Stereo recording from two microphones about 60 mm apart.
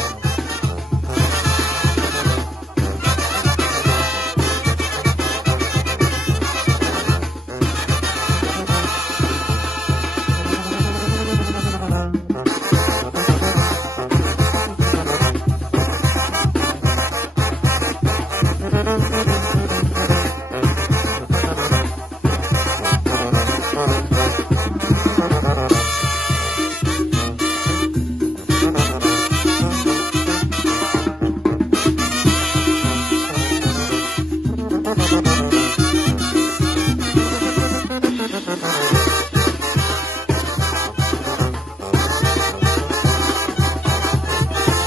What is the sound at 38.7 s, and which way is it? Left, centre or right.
Music, right.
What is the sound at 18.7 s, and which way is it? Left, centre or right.
Music, right.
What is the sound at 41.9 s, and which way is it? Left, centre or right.
Music, right.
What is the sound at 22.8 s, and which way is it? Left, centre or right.
Music, right.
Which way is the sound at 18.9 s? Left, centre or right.
Right.